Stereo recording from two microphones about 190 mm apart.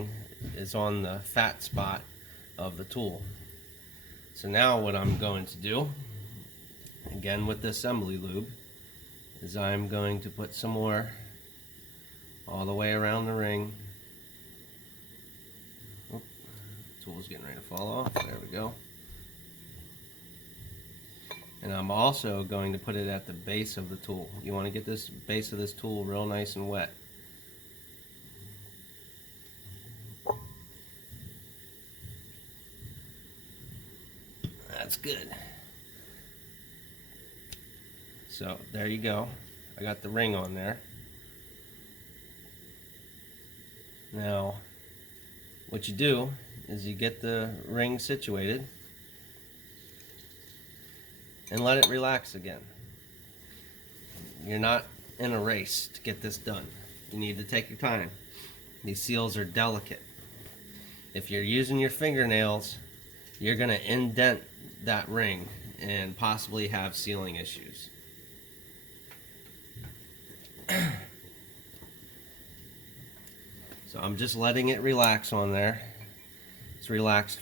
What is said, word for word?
is on the fat spot of the tool. So now what I'm going to do, again with the assembly lube, is I'm going to put some more all the way around the ring. Oh, the tool's getting ready to fall off. There we go. And I'm also going to put it at the base of the tool. You want to get this base of this tool real nice and wet. That's good. So there you go. I got the ring on there. Now what you do is you get the ring situated and let it relax again. You're not in a race to get this done. You need to take your time. These seals are delicate. If you're using your fingernails, you're going to indent that ring and possibly have sealing issues. So I'm just letting it relax on there. It's relaxed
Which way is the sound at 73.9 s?
45° left (ahead or behind).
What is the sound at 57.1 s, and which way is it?
Speech, 45° left (ahead or behind).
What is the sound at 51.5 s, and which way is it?
Speech, 35° left (ahead or behind).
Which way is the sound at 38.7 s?
40° left (ahead or behind).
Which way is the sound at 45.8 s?
40° left (ahead or behind).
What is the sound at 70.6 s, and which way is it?
Throat clearing, 50° left (ahead or behind).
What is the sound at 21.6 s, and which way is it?
Speech, 45° left (ahead or behind).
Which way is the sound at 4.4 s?
40° left (ahead or behind).